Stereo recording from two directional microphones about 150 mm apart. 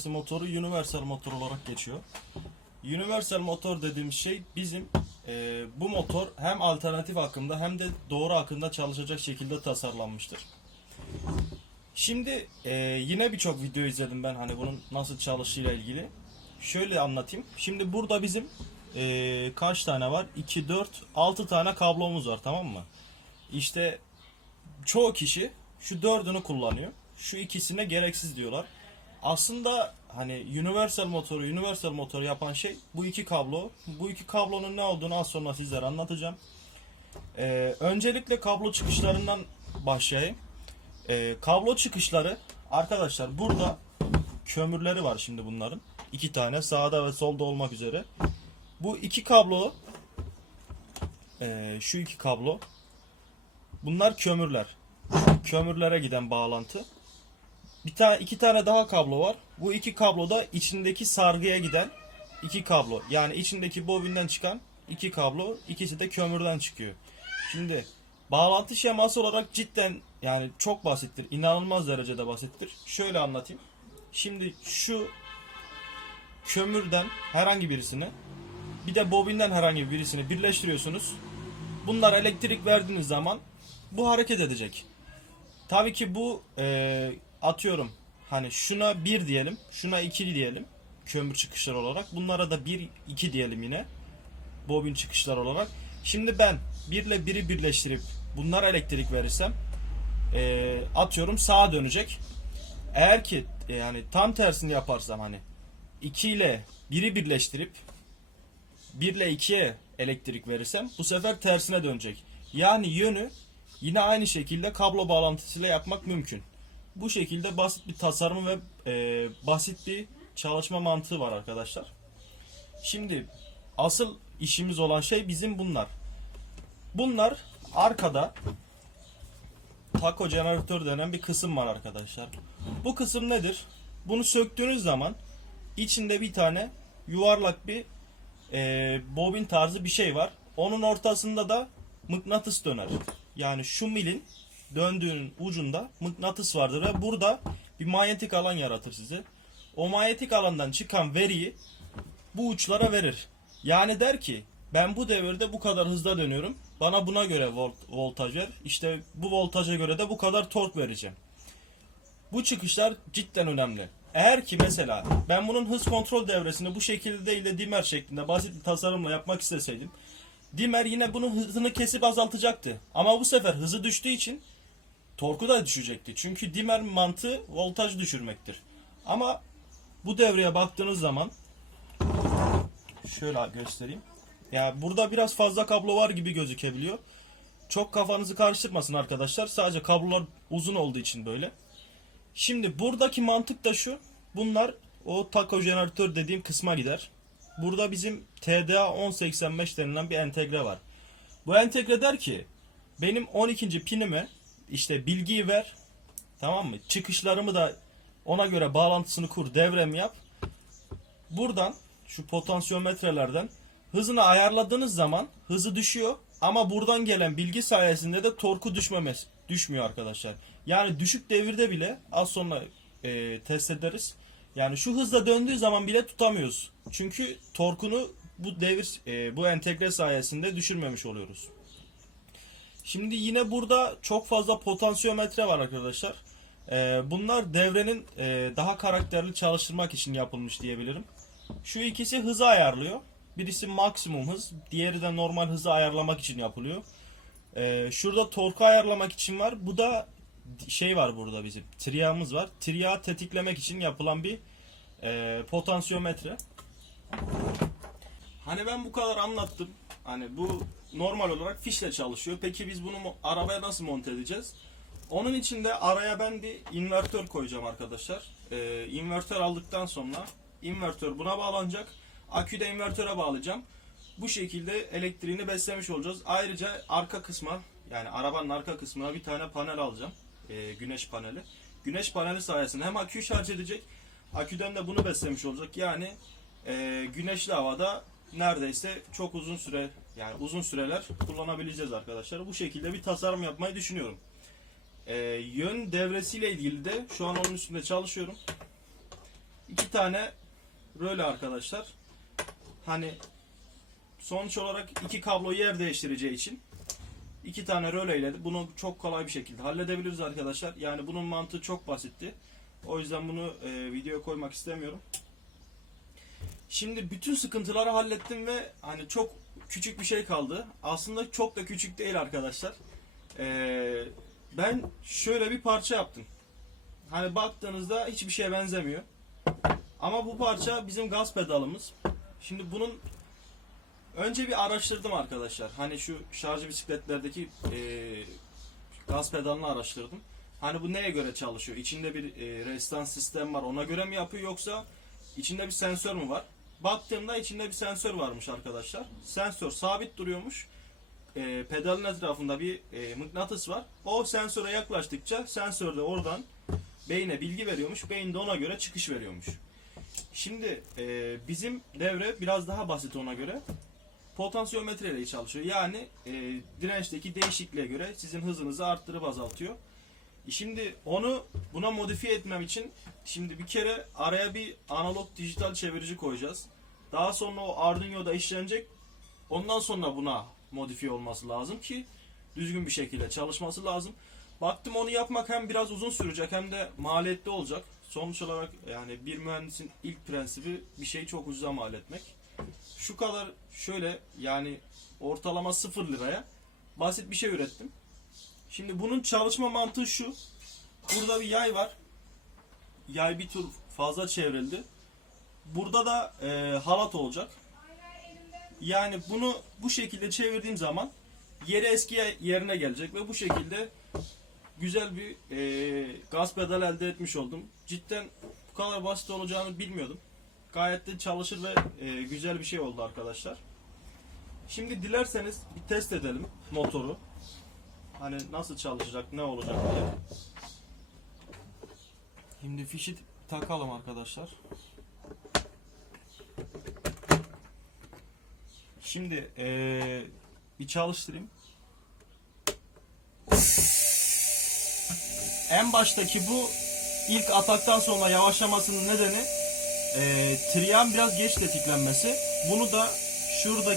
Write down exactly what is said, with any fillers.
motoru universal motor olarak geçiyor. Universal motor dediğimiz şey bizim e, bu motor hem alternatif akımda hem de doğru akımda çalışacak şekilde tasarlanmıştır. Şimdi e, yine birçok video izledim ben hani bunun nasıl çalıştığıyla ilgili. Şöyle anlatayım. Şimdi burada bizim e, kaç tane var? iki, dört, altı tane kablomuz var, tamam mı? İşte çoğu kişi şu dördünü kullanıyor. Şu ikisine gereksiz diyorlar. Aslında hani universal motoru universal motor yapan şey bu iki kablo. Bu iki kablonun ne olduğunu az sonra sizlere anlatacağım. Ee, öncelikle kablo çıkışlarından başlayayım. Ee, kablo çıkışları arkadaşlar, burada kömürleri var şimdi bunların. İki tane sağda ve solda olmak üzere. Bu iki kablo, e, şu iki kablo, bunlar kömürler. Kömürlere giden bağlantı. Bir tane, iki tane daha kablo var. Bu iki kablo da içindeki sargıya giden iki kablo. Yani içindeki bobinden çıkan iki kablo, ikisi de kömürden çıkıyor. Şimdi bağlantı şeması olarak cidden yani çok basittir. İnanılmaz derecede basittir. Şöyle anlatayım. Şimdi şu kömürden herhangi birisini, bir de bobinden herhangi birisini birleştiriyorsunuz. Bunlar elektrik verdiğiniz zaman bu hareket edecek. Tabii ki bu e, atıyorum hani şuna bir diyelim, şuna iki diyelim kömür çıkışları olarak. Bunlara da bir, iki diyelim yine bobin çıkışlar olarak. Şimdi ben bir ile biri birleştirip bunlara elektrik verirsem e, atıyorum sağa dönecek. Eğer ki e, yani tam tersini yaparsam, hani iki ile biri birleştirip bir ile ikiye elektrik verirsem bu sefer tersine dönecek. Yani yönü yine aynı şekilde kablo bağlantısıyla yapmak mümkün. Bu şekilde basit bir tasarım ve e, basit bir çalışma mantığı var arkadaşlar. Şimdi asıl işimiz olan şey bizim bunlar. Bunlar arkada taco jeneratör denen bir kısım var arkadaşlar. Bu kısım nedir? Bunu söktüğünüz zaman içinde bir tane yuvarlak bir e, bobin tarzı bir şey var. Onun ortasında da mıknatıs döner. Yani şu milin döndüğünün ucunda mıknatıs vardır ve burada bir manyetik alan yaratır size. O manyetik alandan çıkan veriyi bu uçlara verir. Yani der ki ben bu devirde bu kadar hızla dönüyorum. Bana buna göre volt, voltaj ver. İşte bu voltaja göre de bu kadar tork vereceğim. Bu çıkışlar cidden önemli. Eğer ki mesela ben bunun hız kontrol devresini bu şekilde değil de dimmer şeklinde basit bir tasarımla yapmak isteseydim, dimmer yine bunun hızını kesip azaltacaktı. Ama bu sefer hızı düştüğü için torku da düşecekti. Çünkü dimmer mantığı voltaj düşürmektir. Ama bu devreye baktığınız zaman şöyle göstereyim. Yani burada biraz fazla kablo var gibi gözükebiliyor. Çok kafanızı karıştırmasın arkadaşlar. Sadece kablolar uzun olduğu için böyle. Şimdi buradaki mantık da şu. Bunlar o taco jeneratör dediğim kısma gider. Burada bizim T D A on seksen beş denilen bir entegre var. Bu entegre der ki benim on ikinci pinime işte bilgiyi ver, tamam mı? Çıkışlarımı da ona göre bağlantısını kur, devremi yap. Buradan şu potansiyometrelerden hızını ayarladığınız zaman hızı düşüyor ama buradan gelen bilgi sayesinde de torku düşmemesi düşmüyor arkadaşlar. Yani düşük devirde bile az sonra e, test ederiz. Yani şu hızla döndüğü zaman bile tutamıyoruz. Çünkü torkunu bu devir e, bu entegre sayesinde düşürmemiş oluyoruz. Şimdi yine burada çok fazla potansiyometre var arkadaşlar. Ee, bunlar devrenin e, daha karakterli çalıştırmak için yapılmış diyebilirim. Şu ikisi hızı ayarlıyor. Birisi maksimum hız, diğeri de normal hızı ayarlamak için yapılıyor. Ee, şurada torku ayarlamak için var. Bu da şey var burada bizim. Triyağımız var. Triyağı tetiklemek için yapılan bir e, potansiyometre. Hani ben bu kadar anlattım. Hani bu normal olarak fişle çalışıyor. Peki biz bunu arabaya nasıl monte edeceğiz? Onun için de araya ben bir invertör koyacağım arkadaşlar. Ee, invertör aldıktan sonra invertör buna bağlanacak. Akü de invertöre bağlayacağım. Bu şekilde elektriğini beslemiş olacağız. Ayrıca arka kısma, yani arabanın arka kısmına bir tane panel alacağım. Ee, güneş paneli. Güneş paneli sayesinde hem aküyü şarj edecek, aküden de bunu beslemiş olacak. Yani e, güneşli havada neredeyse çok uzun süre, yani uzun süreler kullanabileceğiz arkadaşlar. Bu şekilde bir tasarım yapmayı düşünüyorum. Ee, yön devresiyle ilgili de şu an onun üstünde çalışıyorum. İki tane röle arkadaşlar. Hani sonuç olarak iki kablo yer değiştireceği için iki tane röleyle bunu çok kolay bir şekilde halledebiliriz arkadaşlar. Yani bunun mantığı çok basitti. O yüzden bunu e, videoya koymak istemiyorum. Şimdi bütün sıkıntıları hallettim ve hani çok küçük bir şey kaldı. Aslında çok da küçük değil arkadaşlar. Ee, ben şöyle bir parça yaptım. Hani baktığınızda hiçbir şeye benzemiyor. Ama bu parça bizim gaz pedalımız. Şimdi bunun önce bir araştırdım arkadaşlar. Hani şu şarj bisikletlerdeki e, gaz pedalını araştırdım. Hani bu neye göre çalışıyor? İçinde bir e, rezistans sistem var. Ona göre mi yapıyor yoksa içinde bir sensör mü var? Baktığımda içinde bir sensör varmış arkadaşlar. Sensör sabit duruyormuş. E, pedalın etrafında bir e, mıknatıs var. O sensöre yaklaştıkça sensör de oradan beyine bilgi veriyormuş. Beyin de ona göre çıkış veriyormuş. Şimdi e, bizim devre biraz daha basit ona göre. Potansiyometre ile çalışıyor. Yani e, dirençteki değişikliğe göre sizin hızınızı arttırıp azaltıyor. Şimdi onu buna modifiye etmem için şimdi bir kere araya bir analog dijital çevirici koyacağız. Daha sonra o Arduino'da işlenecek. Ondan sonra buna modifiye olması lazım ki düzgün bir şekilde çalışması lazım. Baktım onu yapmak hem biraz uzun sürecek hem de maliyetli olacak. Sonuç olarak yani bir mühendisin ilk prensibi bir şeyi çok ucuza mal etmek. Şu kadar şöyle yani ortalama sıfır liraya basit bir şey ürettim. Şimdi bunun çalışma mantığı şu. Burada bir yay var. Yay bir tur fazla çevrildi. Burada da e, halat olacak. Yani bunu bu şekilde çevirdiğim zaman yeri eski yerine gelecek ve bu şekilde güzel bir e, gaz pedal elde etmiş oldum. Cidden bu kadar basit olacağını bilmiyordum. Gayet de çalışır ve e, güzel bir şey oldu arkadaşlar. Şimdi dilerseniz bir test edelim motoru. Hani nasıl çalışacak, ne olacak diye. Şimdi fişi takalım arkadaşlar. Şimdi ee, bir çalıştırayım. En baştaki bu ilk ataktan sonra yavaşlamasının nedeni ee, triyağın biraz geç tetiklenmesi. Bunu da şuradaki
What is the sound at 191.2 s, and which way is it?
Speech, 55° right (ahead or behind).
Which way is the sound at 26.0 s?
50° right (ahead or behind).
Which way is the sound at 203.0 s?
55° right (ahead or behind).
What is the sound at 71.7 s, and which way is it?
Speech, 55° right (ahead or behind).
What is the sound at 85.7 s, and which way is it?
Speech, 55° right (ahead or behind).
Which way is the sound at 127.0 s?
50° right (ahead or behind).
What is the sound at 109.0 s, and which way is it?
A man's voice, 60° right (ahead or behind).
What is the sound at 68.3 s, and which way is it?
Speech, 60° right (ahead or behind).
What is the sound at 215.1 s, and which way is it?
Speech, 55° right (ahead or behind).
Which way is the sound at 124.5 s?
50° right (ahead or behind).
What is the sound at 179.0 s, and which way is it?
Speech, 55° right (ahead or behind).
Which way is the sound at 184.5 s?
50° right (ahead or behind).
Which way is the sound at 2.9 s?
50° right (ahead or behind).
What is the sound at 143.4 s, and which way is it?
A man's voice, 55° right (ahead or behind).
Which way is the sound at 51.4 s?
60° right (ahead or behind).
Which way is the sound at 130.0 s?
55° right (ahead or behind).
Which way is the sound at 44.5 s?
40° right (ahead or behind).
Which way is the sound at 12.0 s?
55° right (ahead or behind).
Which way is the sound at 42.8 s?
35° right (ahead or behind).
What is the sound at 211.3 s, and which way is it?
Speech, 50° right (ahead or behind).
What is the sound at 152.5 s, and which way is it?
A man's voice, 60° right (ahead or behind).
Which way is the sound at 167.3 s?
60° right (ahead or behind).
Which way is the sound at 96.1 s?
55° right (ahead or behind).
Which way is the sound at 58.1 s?
55° right (ahead or behind).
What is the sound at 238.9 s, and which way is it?
Speech, 60° right (ahead or behind).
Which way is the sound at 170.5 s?
55° right (ahead or behind).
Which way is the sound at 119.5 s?
50° right (ahead or behind).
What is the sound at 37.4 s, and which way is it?
Speech, 55° right (ahead or behind).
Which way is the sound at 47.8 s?
55° right (ahead or behind).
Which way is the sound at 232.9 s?
55° right (ahead or behind).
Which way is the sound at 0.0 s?
50° right (ahead or behind).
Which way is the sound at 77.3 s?
55° right (ahead or behind).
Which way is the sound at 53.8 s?
55° right (ahead or behind).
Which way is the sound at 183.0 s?
35° right (ahead or behind).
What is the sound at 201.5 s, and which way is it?
Speech, 45° right (ahead or behind).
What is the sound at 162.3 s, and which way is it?
A man's voice, 55° right (ahead or behind).